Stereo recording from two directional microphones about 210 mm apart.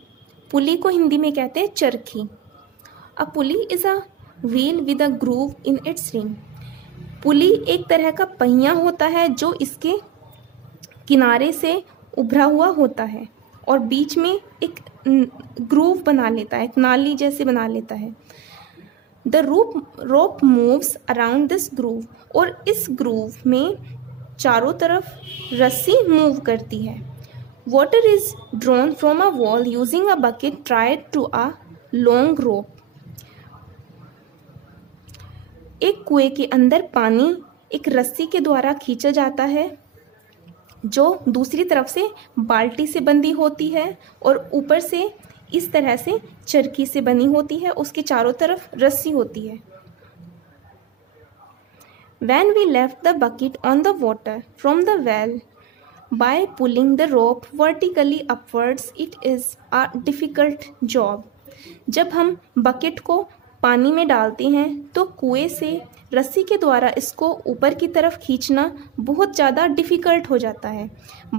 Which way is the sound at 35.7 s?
50° right (ahead or behind).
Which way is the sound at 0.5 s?
50° right (ahead or behind).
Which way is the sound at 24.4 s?
55° right (ahead or behind).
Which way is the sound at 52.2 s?
50° right (ahead or behind).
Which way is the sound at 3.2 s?
45° right (ahead or behind).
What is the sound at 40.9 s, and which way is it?
A woman's voice, 55° right (ahead or behind).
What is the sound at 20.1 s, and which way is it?
A woman's voice, 50° right (ahead or behind).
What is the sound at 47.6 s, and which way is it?
A woman's voice, 50° right (ahead or behind).